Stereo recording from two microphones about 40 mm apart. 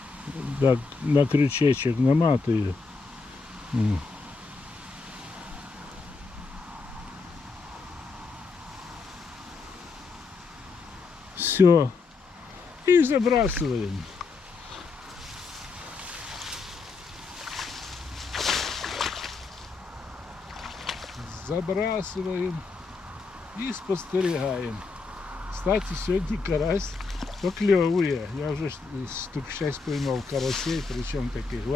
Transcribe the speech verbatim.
так, на крючечок наматую. Все. И забрасываем. Забрасываем и спостерегаем. Кстати, сегодня карась поклевывает. Я уже штук шесть поймал карасей, причем таких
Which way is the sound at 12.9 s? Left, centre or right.
Right.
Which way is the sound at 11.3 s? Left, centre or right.
Right.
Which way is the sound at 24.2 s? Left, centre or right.
Right.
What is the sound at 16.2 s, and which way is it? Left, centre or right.
Boat, centre.